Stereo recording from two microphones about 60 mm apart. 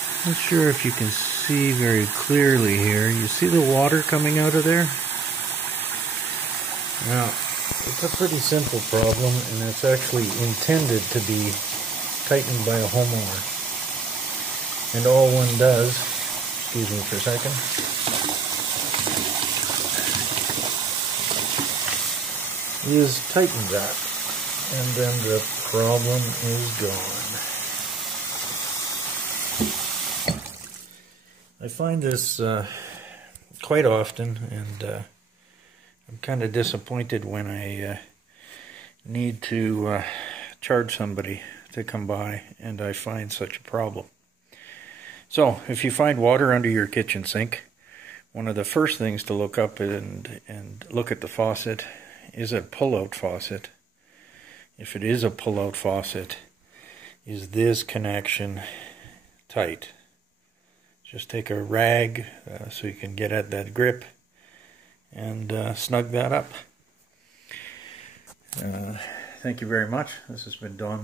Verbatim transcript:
Not sure if you can see very clearly here. You see the water coming out of there? Now, it's a pretty simple problem, and it's actually intended to be tightened by a homeowner. And all one does, excuse me for a second, is tighten that, and then the problem is gone. I find this uh, quite often, and uh, I'm kind of disappointed when I uh, need to uh, charge somebody to come by and I find such a problem. So, if you find water under your kitchen sink, one of the first things to look up and, and look at the faucet is a pull-out faucet. If it is a pull-out faucet, is this connection tight? Just take a rag uh, so you can get at that grip and uh, snug that up. Uh, thank you very much. This has been Don.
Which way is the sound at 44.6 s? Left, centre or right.
Left.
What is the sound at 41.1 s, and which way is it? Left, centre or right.
Speech, left.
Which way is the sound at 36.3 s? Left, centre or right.
Left.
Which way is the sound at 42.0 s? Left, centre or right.
Left.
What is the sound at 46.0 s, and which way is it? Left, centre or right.
Speech, left.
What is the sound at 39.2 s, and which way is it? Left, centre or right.
Speech, centre.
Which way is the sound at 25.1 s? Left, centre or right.
Left.